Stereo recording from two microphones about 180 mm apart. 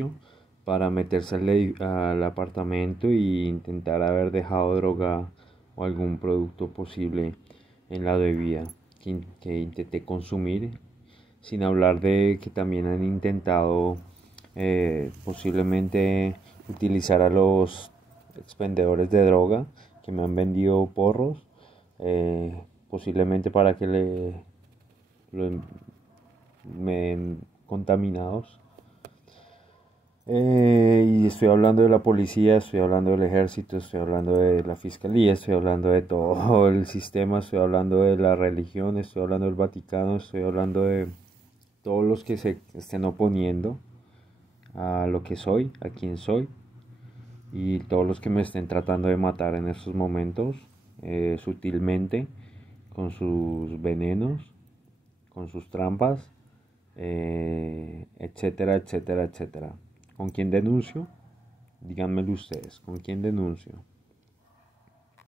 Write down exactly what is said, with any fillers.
para meterse al, al apartamento e intentar haber dejado droga o algún producto posible en la bebida que, que intenté consumir, sin hablar de que también han intentado eh, posiblemente utilizar a los expendedores de droga que me han vendido porros, eh, posiblemente para que le, lo, me contaminados. Eh, y estoy hablando de la policía, estoy hablando del ejército, estoy hablando de la fiscalía, estoy hablando de todo el sistema, estoy hablando de la religión, estoy hablando del Vaticano, estoy hablando de todos los que se estén oponiendo a lo que soy, a quien soy, y todos los que me estén tratando de matar en estos momentos, eh, sutilmente, con sus venenos, con sus trampas, eh, etcétera, etcétera, etcétera. ¿Con quién denuncio? Díganmelo ustedes, ¿con quién denuncio?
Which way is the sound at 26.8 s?
Centre (ahead or behind).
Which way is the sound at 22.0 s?
30° left (ahead or behind).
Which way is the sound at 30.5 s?
30° left (ahead or behind).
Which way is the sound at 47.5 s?
5° left (ahead or behind).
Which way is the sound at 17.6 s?
30° left (ahead or behind).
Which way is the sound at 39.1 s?
5° left (ahead or behind).